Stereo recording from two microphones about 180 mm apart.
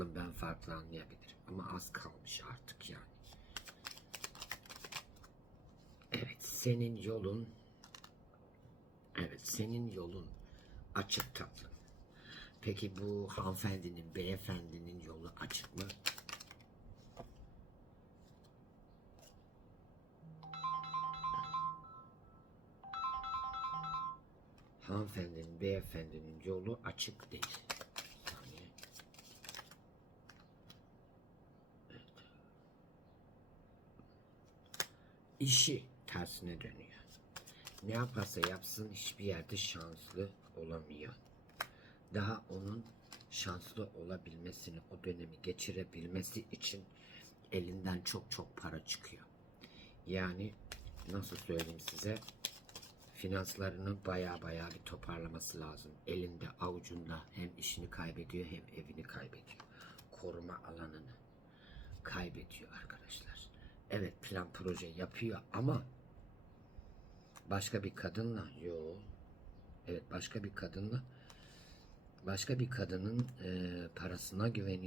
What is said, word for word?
Ben farklı anlayabilirim ama az kalmış artık yani. Evet, senin yolun evet senin yolun açık tatlım. Peki bu hanımefendinin, beyefendinin yolu açık mı? Hanımefendinin, beyefendinin yolu açık değil. Yani, evet. İşi tersine dönüyor. Ne yaparsa yapsın hiçbir yerde şanslı olamıyor. Daha onun şanslı olabilmesini, o dönemi geçirebilmesi için elinden çok çok para çıkıyor. Yani nasıl söyleyeyim size, finanslarını baya baya bir toparlaması lazım. Elinde, avucunda hem işini kaybediyor hem evini kaybediyor. Koruma alanını kaybediyor arkadaşlar. Evet, plan proje yapıyor ama başka bir kadınla yok. Evet, başka bir kadınla başka bir kadının e, parasına güveniyor.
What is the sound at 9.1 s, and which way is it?
Speech, 10° left (ahead or behind).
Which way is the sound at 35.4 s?
15° left (ahead or behind).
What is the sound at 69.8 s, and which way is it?
Speech, 5° left (ahead or behind).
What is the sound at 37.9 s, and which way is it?
Speech, 10° left (ahead or behind).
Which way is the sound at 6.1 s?
10° left (ahead or behind).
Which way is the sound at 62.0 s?
10° left (ahead or behind).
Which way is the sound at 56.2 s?
10° left (ahead or behind).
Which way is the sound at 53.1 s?
10° left (ahead or behind).